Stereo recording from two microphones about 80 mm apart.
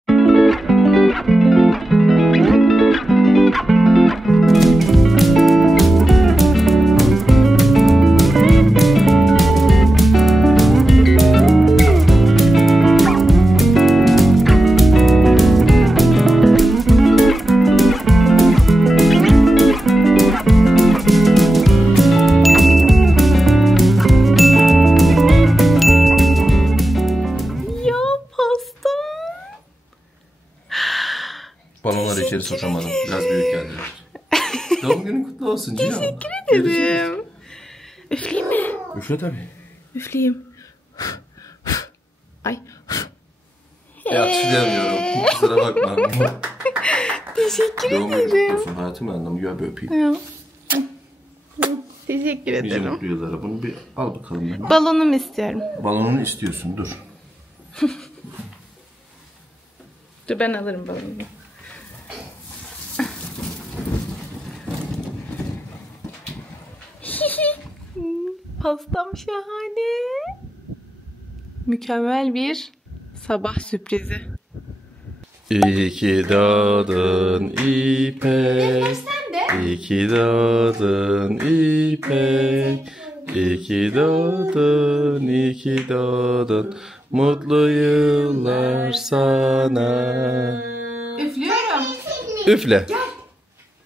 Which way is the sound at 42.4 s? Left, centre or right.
Left.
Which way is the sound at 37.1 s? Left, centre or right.
Centre.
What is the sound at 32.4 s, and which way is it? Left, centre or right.
Speech, centre.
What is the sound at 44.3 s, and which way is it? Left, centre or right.
Speech, centre.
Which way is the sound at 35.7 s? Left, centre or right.
Centre.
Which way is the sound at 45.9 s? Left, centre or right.
Centre.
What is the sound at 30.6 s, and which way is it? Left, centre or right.
Gasp, centre.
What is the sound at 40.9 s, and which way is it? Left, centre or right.
Breathing, left.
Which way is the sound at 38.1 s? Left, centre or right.
Centre.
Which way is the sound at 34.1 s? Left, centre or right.
Centre.